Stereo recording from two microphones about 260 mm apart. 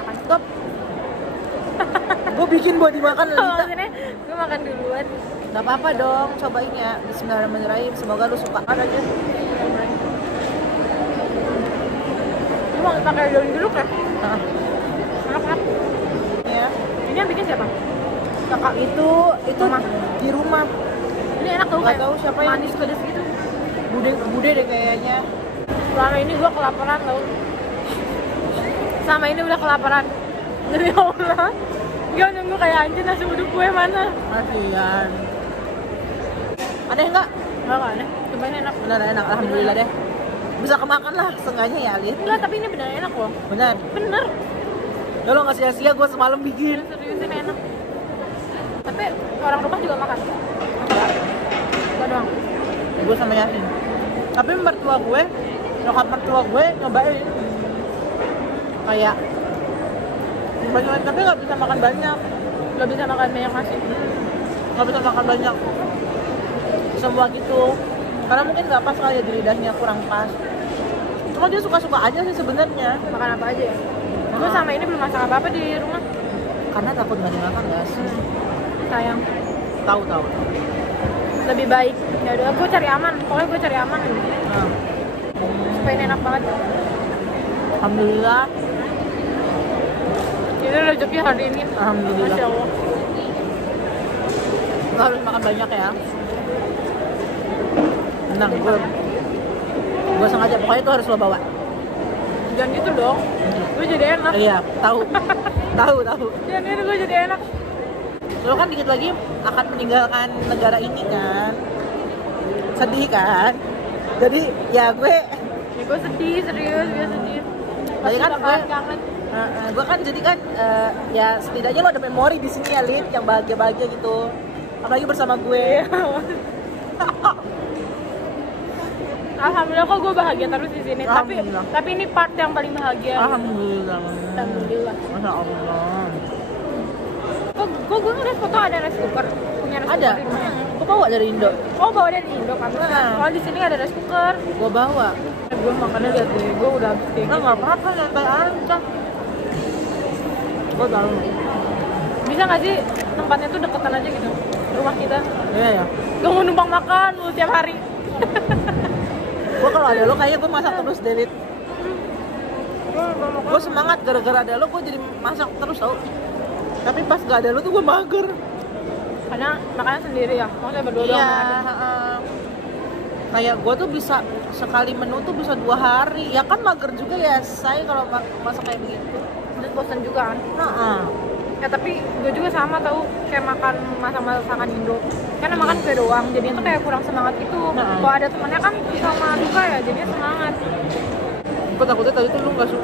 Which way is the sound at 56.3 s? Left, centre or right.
Centre.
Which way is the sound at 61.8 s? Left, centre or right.
Centre.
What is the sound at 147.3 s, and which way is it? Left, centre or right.
Speech, centre.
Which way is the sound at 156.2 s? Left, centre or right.
Centre.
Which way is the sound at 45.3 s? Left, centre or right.
Centre.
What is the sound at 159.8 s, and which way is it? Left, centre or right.
Speech, centre.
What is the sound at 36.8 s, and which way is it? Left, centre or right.
Speech, centre.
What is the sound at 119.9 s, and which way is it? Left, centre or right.
A woman's voice, centre.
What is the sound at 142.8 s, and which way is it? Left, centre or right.
Speech, centre.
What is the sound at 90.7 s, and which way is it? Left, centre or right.
Speech, centre.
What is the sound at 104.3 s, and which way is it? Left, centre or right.
Speech, centre.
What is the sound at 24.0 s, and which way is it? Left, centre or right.
Speech, centre.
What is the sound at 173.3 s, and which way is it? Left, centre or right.
Speech, centre.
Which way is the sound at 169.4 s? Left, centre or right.
Centre.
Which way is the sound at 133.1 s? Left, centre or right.
Centre.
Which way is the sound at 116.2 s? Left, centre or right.
Centre.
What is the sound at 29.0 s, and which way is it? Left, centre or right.
A woman's voice, centre.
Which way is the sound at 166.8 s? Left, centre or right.
Centre.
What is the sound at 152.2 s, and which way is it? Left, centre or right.
Speech, centre.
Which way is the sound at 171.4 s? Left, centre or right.
Centre.